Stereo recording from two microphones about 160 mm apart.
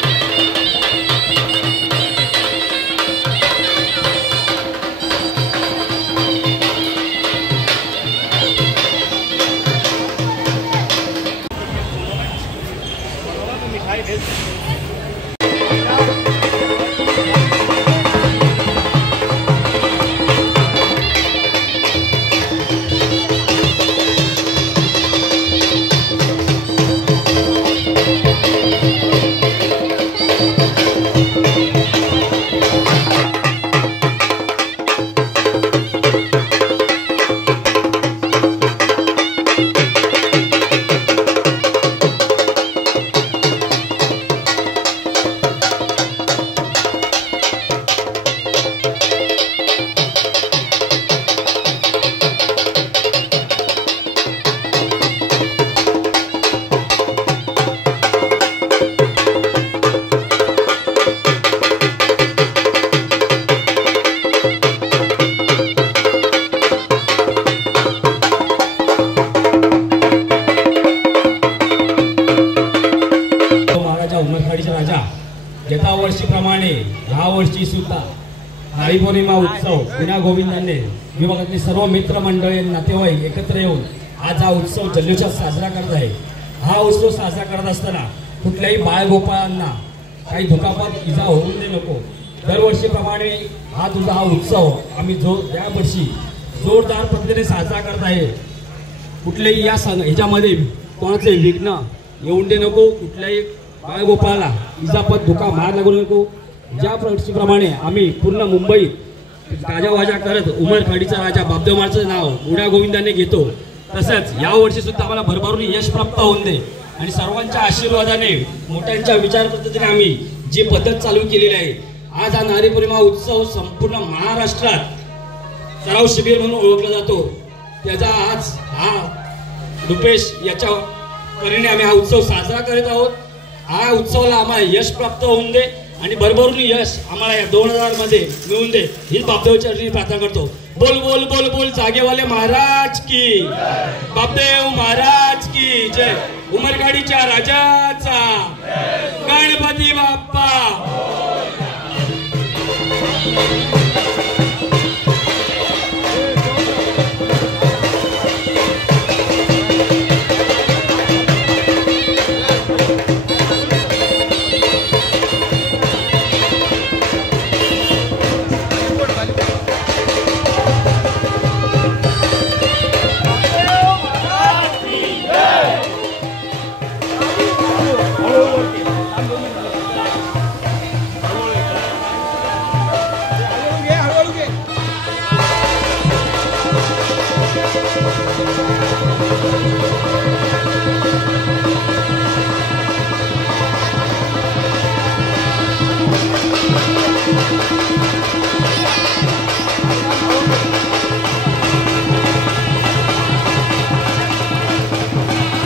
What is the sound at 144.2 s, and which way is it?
Music, 65° left (ahead or behind).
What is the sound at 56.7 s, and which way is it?
Music, 35° left (ahead or behind).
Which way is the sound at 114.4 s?
Centre (ahead or behind).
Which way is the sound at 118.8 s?
50° left (ahead or behind).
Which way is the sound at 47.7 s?
45° left (ahead or behind).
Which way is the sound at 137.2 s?
50° left (ahead or behind).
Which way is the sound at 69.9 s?
5° left (ahead or behind).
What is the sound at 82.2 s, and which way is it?
A man's voice, 70° right (ahead or behind).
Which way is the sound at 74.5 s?
65° right (ahead or behind).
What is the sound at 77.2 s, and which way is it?
A man's voice, 65° right (ahead or behind).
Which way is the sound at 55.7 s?
70° left (ahead or behind).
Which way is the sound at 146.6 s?
80° left.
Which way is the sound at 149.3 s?
90° left.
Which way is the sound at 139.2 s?
55° left (ahead or behind).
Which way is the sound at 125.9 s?
75° left (ahead or behind).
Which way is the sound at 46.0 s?
30° left (ahead or behind).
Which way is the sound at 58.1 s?
15° left (ahead or behind).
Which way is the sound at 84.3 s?
60° right (ahead or behind).